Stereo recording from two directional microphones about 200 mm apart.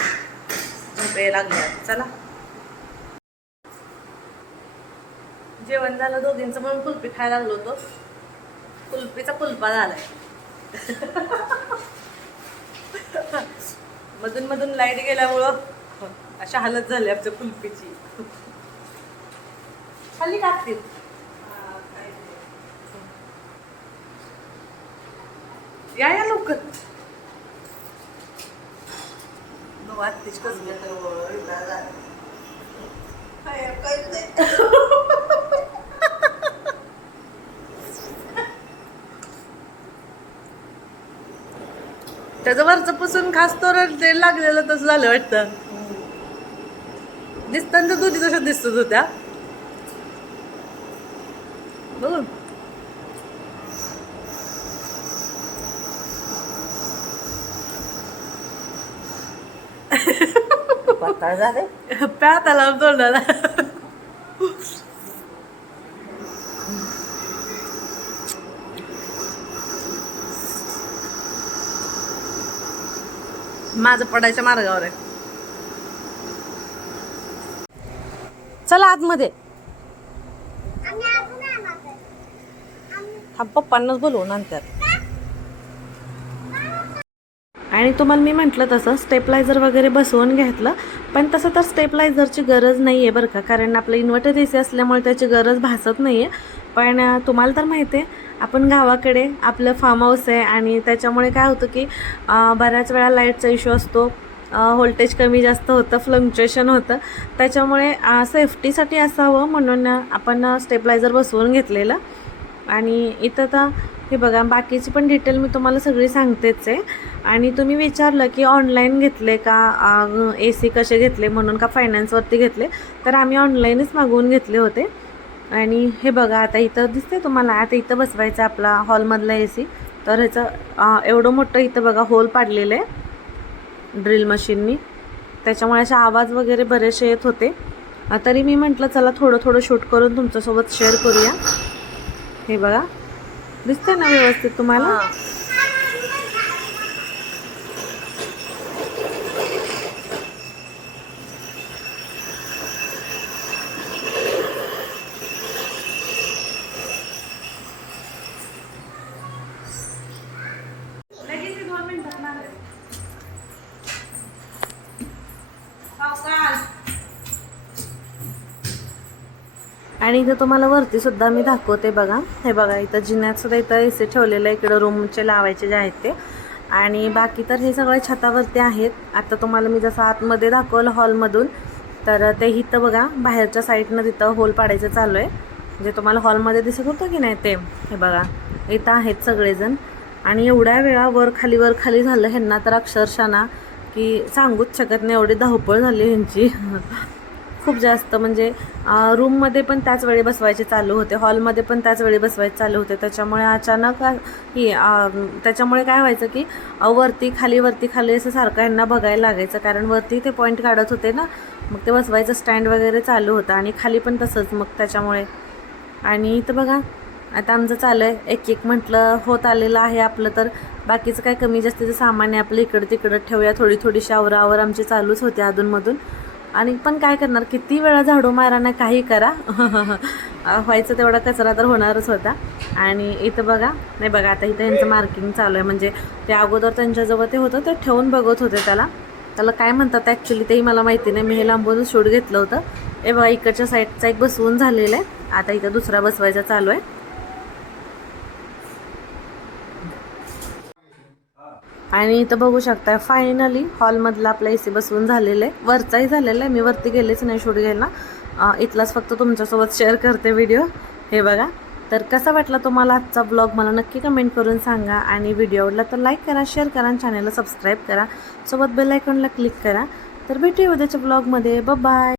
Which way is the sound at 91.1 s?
15° left (ahead or behind).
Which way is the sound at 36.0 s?
5° left (ahead or behind).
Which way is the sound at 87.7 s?
25° left (ahead or behind).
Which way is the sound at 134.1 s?
10° left (ahead or behind).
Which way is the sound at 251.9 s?
20° left (ahead or behind).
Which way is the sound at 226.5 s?
20° left (ahead or behind).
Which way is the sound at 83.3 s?
15° left (ahead or behind).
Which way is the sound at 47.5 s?
10° left (ahead or behind).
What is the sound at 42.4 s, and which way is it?
A woman's voice, 5° left (ahead or behind).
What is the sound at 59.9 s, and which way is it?
Speech, 5° right (ahead or behind).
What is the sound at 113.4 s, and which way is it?
A woman's voice, 20° left (ahead or behind).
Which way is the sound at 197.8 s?
25° left (ahead or behind).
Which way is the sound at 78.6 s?
10° left (ahead or behind).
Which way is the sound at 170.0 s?
25° left (ahead or behind).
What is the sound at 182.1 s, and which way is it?
A woman's voice, 25° left (ahead or behind).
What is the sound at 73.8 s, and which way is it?
Speech, 10° left (ahead or behind).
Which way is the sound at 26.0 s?
5° left (ahead or behind).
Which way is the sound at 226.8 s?
25° left (ahead or behind).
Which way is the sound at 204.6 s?
25° left (ahead or behind).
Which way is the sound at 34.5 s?
40° right (ahead or behind).